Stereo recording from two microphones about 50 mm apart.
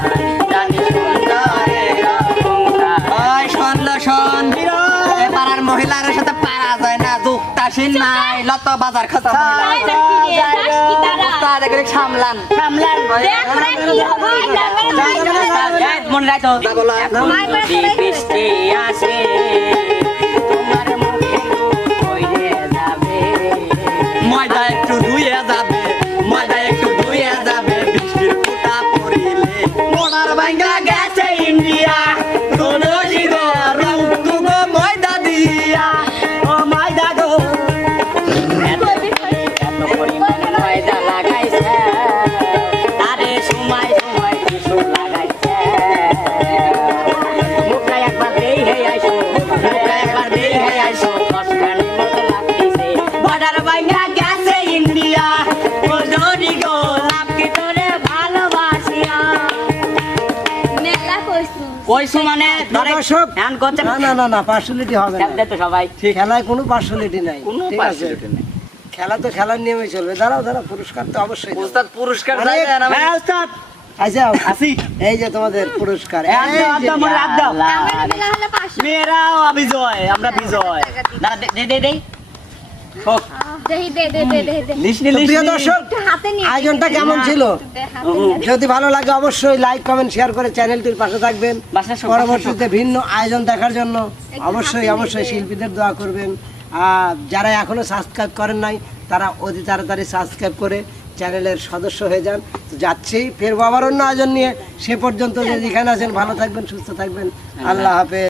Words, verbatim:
পাড়ার মহিলার সাথে পারা যায় না, দুঃখাসীন নাই, লত বাজার খাতা সামলান মনে রাখো বৃষ্টি আসে তোমার মুখে হয়ে যাবে, ময়দা একটু ধুয়ে যাবে, ময়দা একটু ধুয়ে যাবে, বৃষ্টির ফোঁটা পড়িলে মোড়ার ভাঙ্গা গেছে ইন্ডিয়া, ময়দা দিয়া ও ময়দা গো এত পরিমাণ ময়দা লাগাইছে, আরে সময় সময় কিছু লাগাইছে, মুখটা একবার দেই হে আইসো, মুখটা একবার দেই হে আইসো, কষ্টানি মতো লাগতেছে, বর্ডার ভাঙ্গা গেছে ইন্ডিয়া, ও জনি গো লাভকে তোরে ভালোবাসিয়া মেলা কইছো কইছো মানে দর্শক ধ্যান করতে না না না পার্সোনালিটি হবে না, খেলতে তো সবাই ঠিক, খেলায় কোনো পার্সোনালিটি নাই, কোনো পার্সোনালিটি নাই, খেলা তো খেলার নিয়মে চলবে। দাঁড়াও দাঁড়াও, পুরস্কার তো অবশ্যই ওস্তাদ, পুরস্কার চাই না হ্যাঁ ওস্তাদ আইজাও আসি, এই যে তোমাদের পুরস্কার, এই আড্ডা মানে আড্ডা মেরাও বিজয়, আমরা বিজয় না দে দে দে হোক দে দে দে দে দে লিস্ট লিস্ট। প্রিয় দর্শক আয়োজনটা কেমন ছিল? যদি ভালো লাগে অবশ্যই লাইক কমেন্ট শেয়ার করে চ্যানেলটির পাশে থাকবেন। পরবর্তীতে ভিন্ন আয়োজন দেখার জন্য অবশ্যই অবশ্যই শিল্পীদের দোয়া করবেন। আর যারা এখনো সাবস্ক্রাইব করেন নাই তারা অতি তাড়াতাড়ি সাবস্ক্রাইব করে চ্যানেলের সদস্য হয়ে যান। যাচ্ছি ফের আবার অন্য আয়োজন নিয়ে, সে পর্যন্ত যে যেখানে আছেন ভালো থাকবেন, সুস্থ থাকবেন, আল্লাহ হাফেজ।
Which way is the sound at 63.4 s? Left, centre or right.
Centre.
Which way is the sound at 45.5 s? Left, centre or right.
Centre.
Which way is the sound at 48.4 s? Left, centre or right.
Centre.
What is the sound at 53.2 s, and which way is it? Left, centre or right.
Music, centre.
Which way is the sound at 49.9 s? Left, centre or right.
Centre.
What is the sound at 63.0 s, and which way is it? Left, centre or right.
A man's voice, centre.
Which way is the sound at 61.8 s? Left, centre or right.
Centre.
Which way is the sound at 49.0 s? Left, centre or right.
Right.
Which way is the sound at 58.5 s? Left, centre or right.
Right.